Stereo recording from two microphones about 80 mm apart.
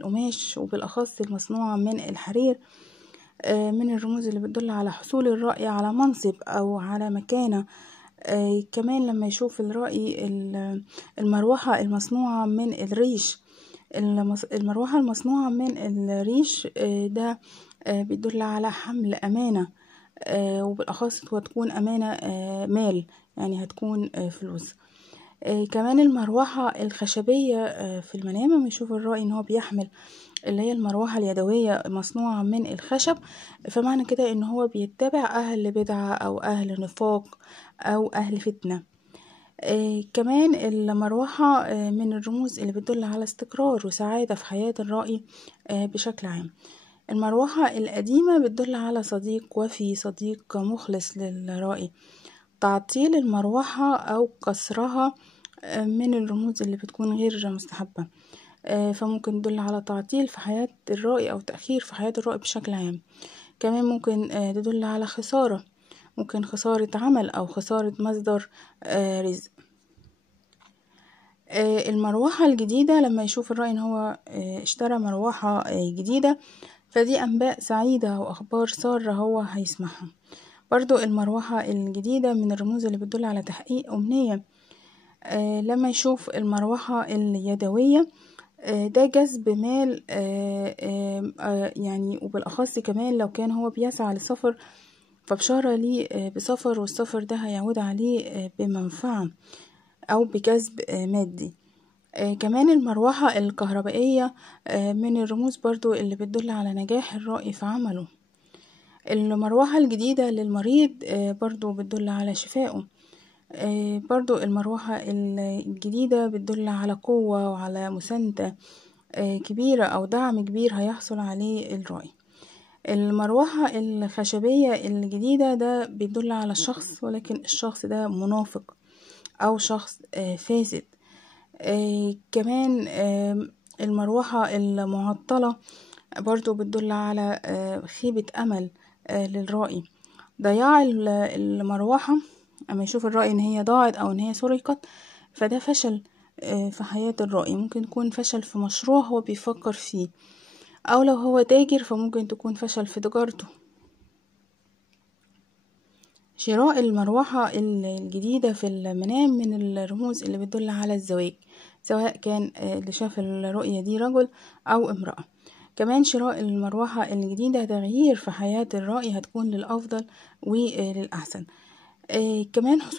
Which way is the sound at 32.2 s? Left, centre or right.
Centre.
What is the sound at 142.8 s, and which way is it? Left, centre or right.
Speech, right.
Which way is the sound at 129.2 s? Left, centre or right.
Centre.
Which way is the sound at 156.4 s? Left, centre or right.
Right.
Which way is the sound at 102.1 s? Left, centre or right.
Centre.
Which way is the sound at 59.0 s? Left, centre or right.
Centre.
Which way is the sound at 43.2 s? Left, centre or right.
Centre.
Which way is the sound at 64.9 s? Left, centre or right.
Centre.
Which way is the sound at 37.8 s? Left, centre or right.
Centre.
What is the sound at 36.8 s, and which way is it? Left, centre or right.
Speech, centre.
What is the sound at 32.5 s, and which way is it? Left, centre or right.
A woman's voice, centre.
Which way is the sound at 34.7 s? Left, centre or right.
Centre.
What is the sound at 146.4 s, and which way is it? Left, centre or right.
Speech, right.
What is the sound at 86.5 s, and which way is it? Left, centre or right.
Speech, centre.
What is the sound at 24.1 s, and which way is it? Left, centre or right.
Speech, right.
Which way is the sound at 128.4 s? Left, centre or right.
Right.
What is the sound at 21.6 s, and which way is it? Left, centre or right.
Speech, right.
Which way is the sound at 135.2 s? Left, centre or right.
Centre.